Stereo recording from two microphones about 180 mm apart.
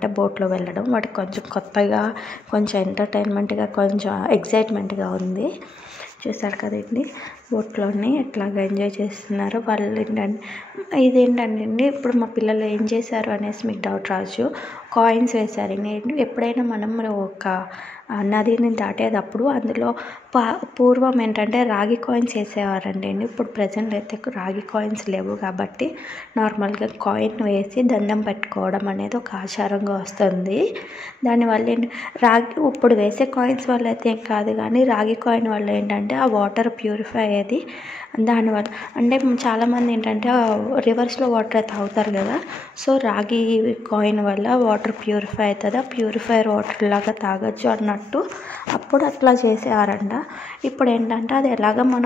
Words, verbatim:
బోట్లో వెళ్ళడం వాటికి కొంచెం కొత్తగా, కొంచెం ఎంటర్టైన్మెంట్గా, కొంచెం ఎగ్జైట్మెంట్గా ఉంది. చూసారు కదండి బోట్లోని ఎట్లాగా ఎంజాయ్ చేస్తున్నారు వాళ్ళు. ఏంటంటే ఇదేంటండి ఇప్పుడు మా పిల్లలు ఏం చేశారు అనేసి మీకు డౌట్ రావచ్చు. కాయిన్స్ వేశారు. ఎప్పుడైనా మనం ఒక నదిని దాటేటప్పుడు అందులో పా పూర్వం ఏంటంటే రాగి కాయిన్స్ వేసేవారండి. ఇప్పుడు ప్రజెంట్ అయితే రాగి కాయిన్స్ లేవు కాబట్టి నార్మల్గా కాయిన్ వేసి దండం పెట్టుకోవడం అనేది ఒక ఆచారంగా వస్తుంది. దానివల్ల రాగి ఇప్పుడు వేసే కాయిన్స్ వల్ల అయితే ఏం కాదు, కానీ రాగి కాయిన్ వల్ల ఏంటంటే ఆ వాటర్ ప్యూరిఫై అయ్యేది. దానివల్ల అంటే చాలామంది ఏంటంటే రివర్స్లో వాటర్ తాగుతారు కదా, సో రాగి కాయిన్ వల్ల వాటర్ ప్యూరిఫై అవుతుంది. ఆ ప్యూరిఫైర్ వాటర్ లాగా తాగొచ్చు అన్నట్టు అప్పుడు అట్లా చేసేవారంట. ఇప్పుడు ఏంటంటే అది ఎలాగ మనం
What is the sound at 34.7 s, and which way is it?
Speech, centre (ahead or behind).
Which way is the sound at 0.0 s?
5° left (ahead or behind).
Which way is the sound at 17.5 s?
Centre (ahead or behind).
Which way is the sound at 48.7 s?
20° left (ahead or behind).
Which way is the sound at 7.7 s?
10° left (ahead or behind).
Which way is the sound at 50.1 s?
Centre (ahead or behind).